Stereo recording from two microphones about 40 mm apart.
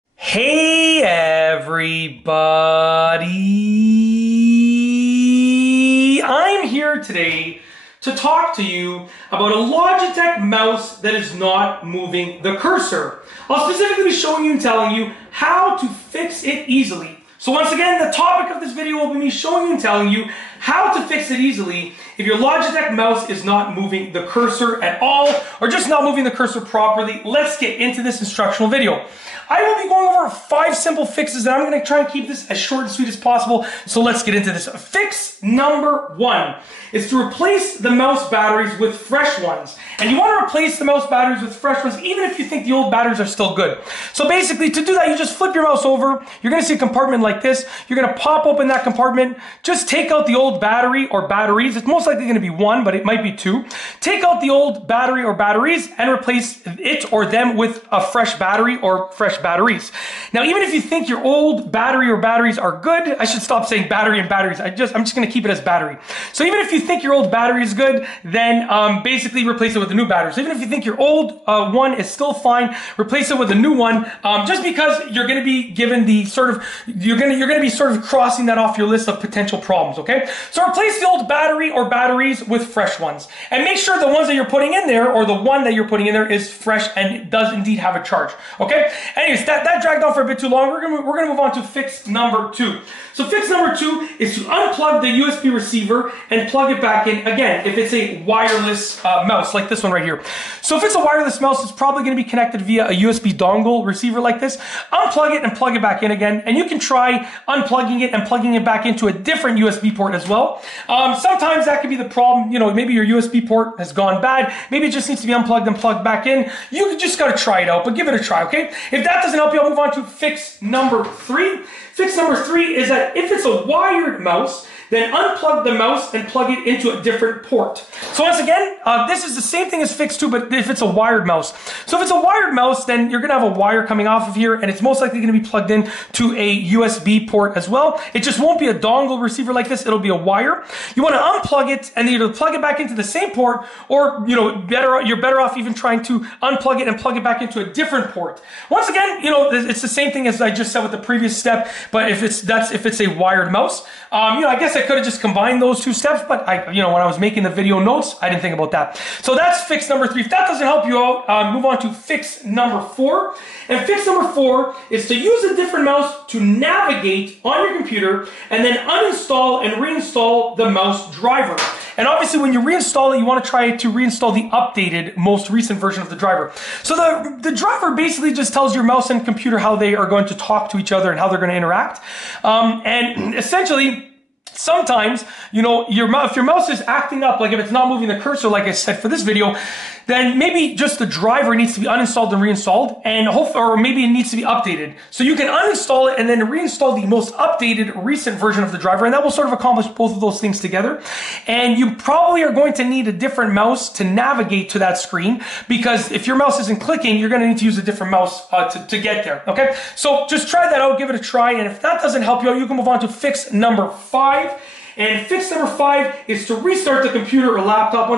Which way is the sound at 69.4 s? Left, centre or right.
Centre.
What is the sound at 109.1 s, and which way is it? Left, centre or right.
Speech, centre.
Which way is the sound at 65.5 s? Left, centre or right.
Centre.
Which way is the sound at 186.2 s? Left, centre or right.
Centre.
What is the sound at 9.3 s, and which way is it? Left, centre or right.
A woman's voice, right.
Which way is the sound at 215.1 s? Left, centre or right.
Right.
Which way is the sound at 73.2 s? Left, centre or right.
Centre.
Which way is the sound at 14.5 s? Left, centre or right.
Right.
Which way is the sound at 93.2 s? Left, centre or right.
Right.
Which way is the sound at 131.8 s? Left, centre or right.
Centre.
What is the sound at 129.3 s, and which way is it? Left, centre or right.
Speech, centre.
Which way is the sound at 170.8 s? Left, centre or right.
Right.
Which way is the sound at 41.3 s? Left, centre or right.
Right.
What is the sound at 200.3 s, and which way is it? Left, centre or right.
Speech, right.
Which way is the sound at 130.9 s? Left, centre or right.
Centre.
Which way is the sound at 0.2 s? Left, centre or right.
Centre.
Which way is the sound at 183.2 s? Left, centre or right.
Right.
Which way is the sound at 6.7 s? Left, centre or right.
Centre.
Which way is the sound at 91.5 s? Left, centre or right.
Right.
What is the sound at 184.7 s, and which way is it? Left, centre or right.
Speech, centre.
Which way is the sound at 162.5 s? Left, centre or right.
Right.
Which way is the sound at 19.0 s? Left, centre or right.
Right.